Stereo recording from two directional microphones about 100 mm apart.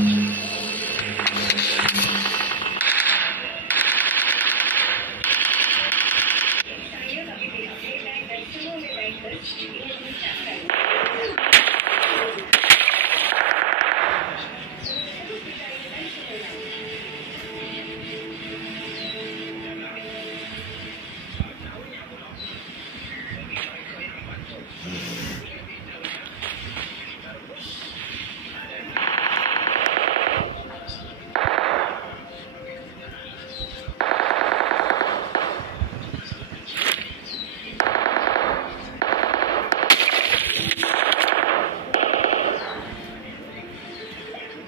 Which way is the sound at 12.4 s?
25° left (ahead or behind).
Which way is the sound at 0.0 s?
15° left (ahead or behind).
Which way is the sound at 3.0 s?
20° left (ahead or behind).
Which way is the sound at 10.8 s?
40° left (ahead or behind).